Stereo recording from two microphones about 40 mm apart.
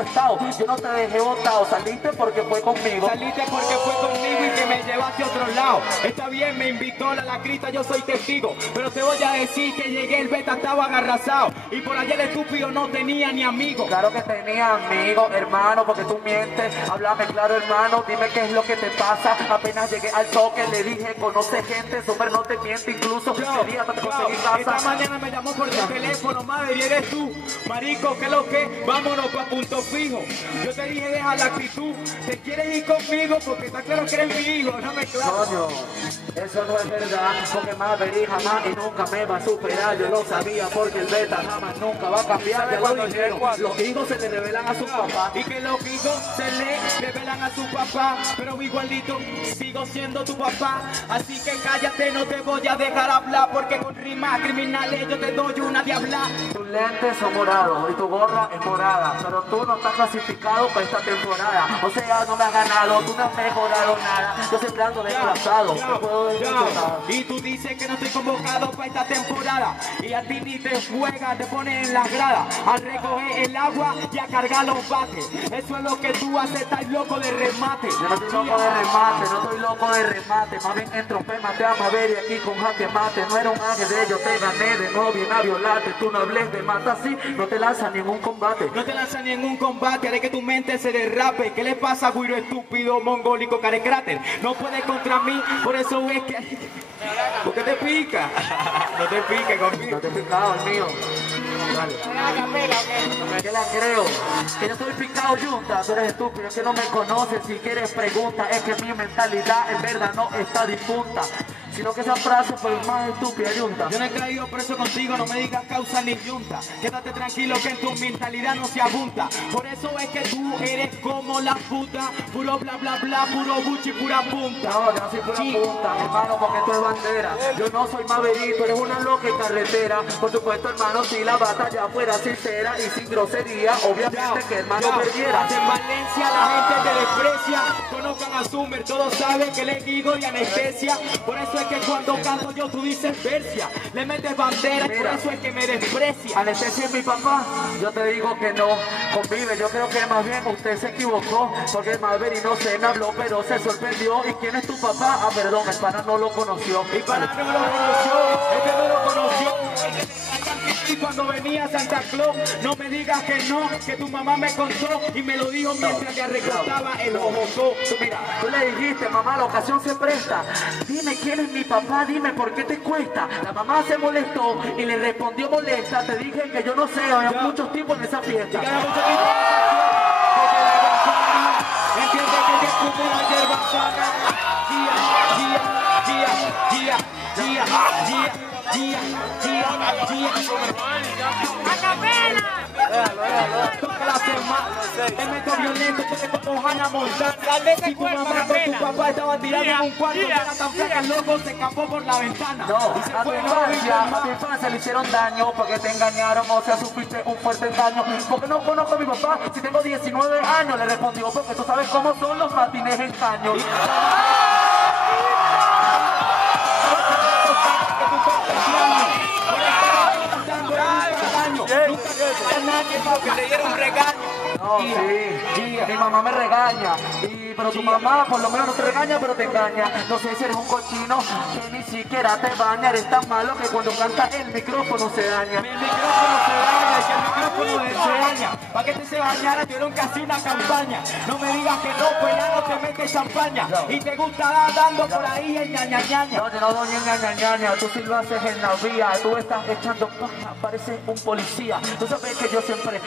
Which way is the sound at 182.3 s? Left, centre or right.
Right.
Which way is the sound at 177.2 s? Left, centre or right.
Centre.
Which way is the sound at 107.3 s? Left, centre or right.
Centre.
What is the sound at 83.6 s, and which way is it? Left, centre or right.
Speech, left.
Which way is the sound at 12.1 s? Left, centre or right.
Left.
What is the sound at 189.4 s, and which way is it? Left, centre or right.
Speech, right.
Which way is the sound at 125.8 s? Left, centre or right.
Centre.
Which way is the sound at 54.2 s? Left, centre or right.
Left.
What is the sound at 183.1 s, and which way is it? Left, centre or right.
Speech, centre.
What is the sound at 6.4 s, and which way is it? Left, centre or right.
Music, centre.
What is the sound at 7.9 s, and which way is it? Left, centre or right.
Speech, left.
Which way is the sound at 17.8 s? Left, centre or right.
Left.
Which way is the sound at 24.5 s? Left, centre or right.
Centre.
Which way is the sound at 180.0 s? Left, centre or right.
Centre.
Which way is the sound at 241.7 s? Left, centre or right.
Left.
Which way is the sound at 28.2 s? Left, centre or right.
Centre.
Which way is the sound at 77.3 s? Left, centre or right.
Left.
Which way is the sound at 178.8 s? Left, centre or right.
Centre.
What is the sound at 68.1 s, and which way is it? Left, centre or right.
Speech, left.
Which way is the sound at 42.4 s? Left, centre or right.
Right.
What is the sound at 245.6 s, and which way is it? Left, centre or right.
Speech, left.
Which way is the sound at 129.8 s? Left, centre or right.
Centre.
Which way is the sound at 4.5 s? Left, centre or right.
Left.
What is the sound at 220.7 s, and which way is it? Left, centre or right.
Music, centre.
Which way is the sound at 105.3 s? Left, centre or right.
Left.